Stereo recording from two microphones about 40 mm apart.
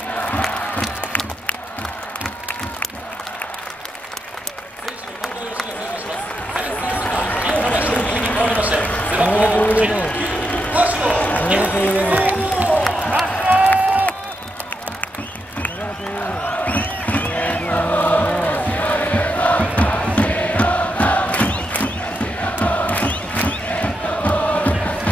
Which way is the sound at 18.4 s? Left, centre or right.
Left.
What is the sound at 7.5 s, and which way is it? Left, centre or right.
Applause, left.